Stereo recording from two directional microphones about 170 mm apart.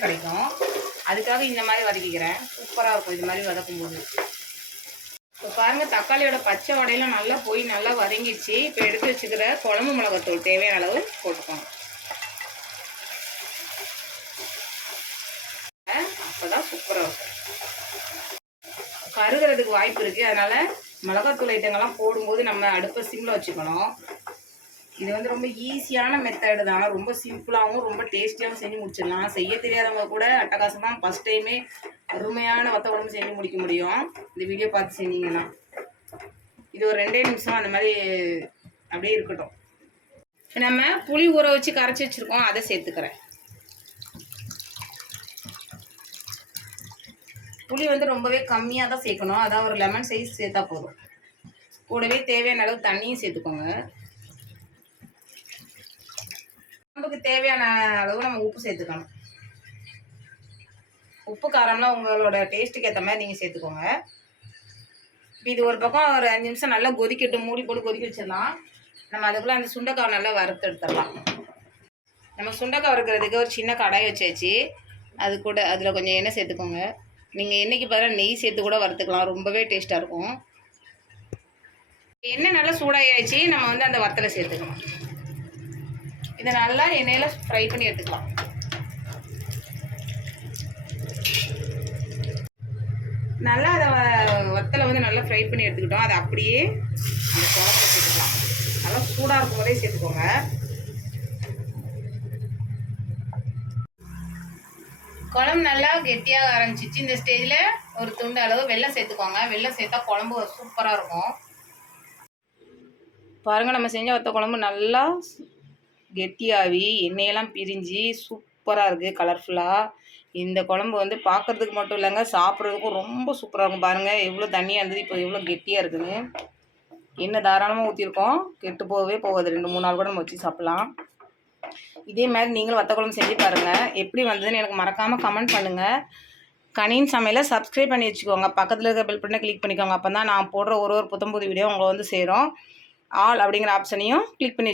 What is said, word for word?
கிடைக்கும். அதுக்காக இந்த மாதிரி வதக்கிக்கிறேன். சூப்பராக இருக்கும் இது மாதிரி வதக்கும் போது. இப்போ பாருங்கள், தக்காளியோட பச்சை வடையெல்லாம் நல்லா போய் நல்லா வதங்கிடுச்சு. இப்போ எடுத்து வச்சுக்கிற குழம்பு மிளகாத்தூள் தேவையான அளவு போட்டுக்கோங்க. அப்போ தான் சூப்பராக இருக்கும். கருகிறதுக்கு வாய்ப்பு இருக்குது. அதனால் மிளகாத்தூள் ஐட்டங்கள்லாம் போடும்போது நம்ம அடுப்பை சிம்மில் வச்சுக்கணும். இது வந்து ரொம்ப ஈஸியான மெத்தடு தான். ரொம்ப சிம்பிளாகவும் ரொம்ப டேஸ்டியாகவும் செஞ்சு முடிச்சிடலாம். செய்ய தெரியாதவங்க கூட அட்டகாசமாக ஃபஸ்ட் டைமே அருமையான வத்த குழம்பு செஞ்சு முடிக்க முடியும் இந்த வீடியோ பார்த்து செஞ்சீங்கன்னா. இது ஒரு ரெண்டே நிமிஷம் அந்த மாதிரி அப்படியே இருக்கட்டும். நம்ம புளி ஊற வச்சு கரைச்சி வச்சுருக்கோம், அதை சேர்த்துக்கிறேன். புளி வந்து ரொம்பவே கம்மியாக தான் சேர்க்கணும். அதான் ஒரு லெமன் சைஸ் சேர்த்தா போதும். கூடவே தேவையான அளவு தண்ணியும் சேர்த்துக்கோங்க. நமக்கு தேவையான அளவு நம்ம உப்பு சேர்த்துக்கணும். உப்பு காரம்லாம் உங்களோட டேஸ்ட்டுக்கு ஏற்ற மாதிரி நீங்கள் சேர்த்துக்கோங்க. இப்போ இது ஒரு பக்கம் ஒரு அஞ்சு நிமிஷம் நல்லா கொதிக்கட்டு, மூடி போட்டு கொதிக்க வச்சிடலாம். நம்ம அதுக்குள்ளே அந்த சுண்டைக்காய் நல்லா வறுத்து எடுத்துடலாம். நம்ம சுண்டைக்காய் வறுக்கிறதுக்கு ஒரு சின்ன கடாய் வச்சாச்சு. அது கூட அதில் கொஞ்சம் எண்ணெய் சேர்த்துக்கோங்க. நீங்கள் எண்ணெய்க்கு பதிலாக நெய் சேர்த்து கூட வறுத்துக்கலாம். ரொம்பவே டேஸ்ட்டாக இருக்கும். எண்ணெய் நல்லா சூடாகிடுச்சு. நம்ம வந்து அந்த வத்தலை சேர்த்துக்கலாம். இதை நல்லா எண்ணெயில் ஃப்ரை பண்ணி எடுத்துக்கலாம். நல்லா அதை வத்தலை வந்து நல்லா ஃப்ரை பண்ணி எடுத்துக்கிட்டோம். அதை அப்படியே அந்த குழம்புல சேர்த்துக்கலாம். நல்லா சூடாக இருக்கும் போதே சேர்த்துக்கோங்க. குழம்பு நல்லா கெட்டியாக ஆரம்பிச்சிச்சு. இந்த ஸ்டேஜில் ஒரு துண்டு அளவு வெல்லம் சேர்த்துக்கோங்க. வெல்லம் சேர்த்தா குழம்பு சூப்பராக இருக்கும். பாருங்கள், நம்ம செஞ்ச வத்த குழம்பு நல்லா கெட்டியாகி எண்ணெயெல்லாம் பிரிஞ்சு சூப்பராக இருக்குது, கலர்ஃபுல்லாக. இந்த குழம்பு வந்து பார்க்குறதுக்கு மட்டும் இல்லைங்க, சாப்பிட்றதுக்கும் ரொம்ப சூப்பராக இருக்கும். பாருங்கள் எவ்வளோ தண்ணியாக இருந்தது, இப்போ எவ்வளோ கெட்டியாக இருக்குதுன்னு. எண்ணெய் தாராளமாக ஊற்றிருக்கோம், கெட்டு போகவே போகாது. ரெண்டு மூணு நாள் கூட நம்ம வச்சு சாப்பிட்லாம். இதே மாதிரி நீங்களும் வத்த குழம்பு செஞ்சு பாருங்கள். எப்படி வந்ததுன்னு எனக்கு மறக்காமல் கமெண்ட் பண்ணுங்கள். கனியின் சமையலை சப்ஸ்கிரைப் பண்ணி வச்சுக்கோங்க. பக்கத்தில் இருக்க பெல் பட்டனை கிளிக் பண்ணிக்கோங்க. அப்போ தான் நான் போடுற ஒரு ஒரு புத்தம்புது வீடியோ உங்களை வந்து சேரும். ஆல் அப்படிங்கிற ஆப்ஷனையும் கிளிக் பண்ணி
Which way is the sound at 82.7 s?
50° right (ahead or behind).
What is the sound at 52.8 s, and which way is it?
Speech, 75° right (ahead or behind).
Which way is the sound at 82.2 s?
50° right (ahead or behind).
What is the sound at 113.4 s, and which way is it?
A woman's voice, centre (ahead or behind).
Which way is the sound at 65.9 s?
90° right.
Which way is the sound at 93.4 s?
80° right.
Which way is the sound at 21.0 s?
90° right.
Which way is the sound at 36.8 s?
90° right.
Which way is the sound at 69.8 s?
65° right (ahead or behind).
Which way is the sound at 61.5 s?
75° right (ahead or behind).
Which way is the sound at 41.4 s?
65° right (ahead or behind).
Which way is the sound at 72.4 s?
60° right (ahead or behind).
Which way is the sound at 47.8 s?
85° right.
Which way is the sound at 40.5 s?
65° right (ahead or behind).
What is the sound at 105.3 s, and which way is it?
A woman's voice, 70° right (ahead or behind).